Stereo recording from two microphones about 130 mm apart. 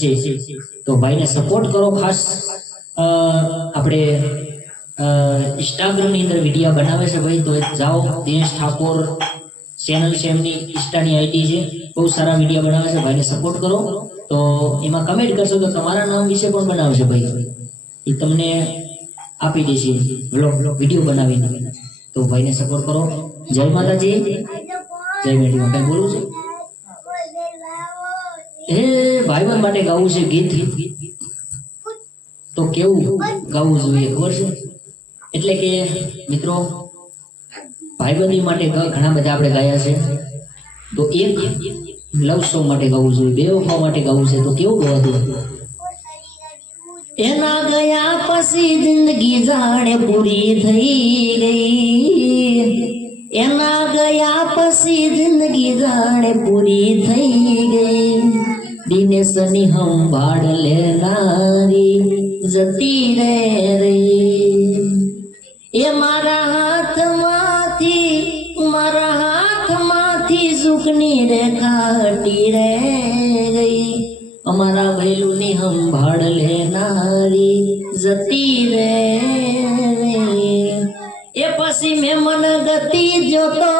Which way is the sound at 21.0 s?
45° left (ahead or behind).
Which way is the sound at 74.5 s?
50° left (ahead or behind).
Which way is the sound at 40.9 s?
50° left (ahead or behind).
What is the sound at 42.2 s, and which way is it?
Child singing, 50° left (ahead or behind).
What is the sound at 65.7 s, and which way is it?
Music, 50° left (ahead or behind).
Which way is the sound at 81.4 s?
50° left (ahead or behind).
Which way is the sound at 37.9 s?
50° left (ahead or behind).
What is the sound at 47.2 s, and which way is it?
Child singing, 50° left (ahead or behind).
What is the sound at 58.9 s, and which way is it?
Child singing, 50° left (ahead or behind).